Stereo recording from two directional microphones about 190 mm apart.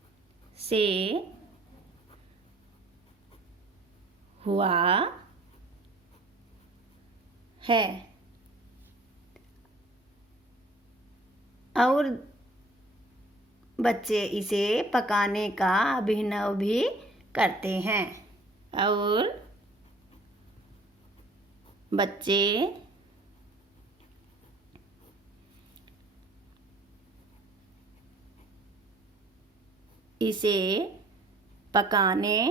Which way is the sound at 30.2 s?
25° right (ahead or behind).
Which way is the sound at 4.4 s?
30° right (ahead or behind).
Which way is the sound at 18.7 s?
25° right (ahead or behind).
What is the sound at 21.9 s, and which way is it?
Speech, 25° right (ahead or behind).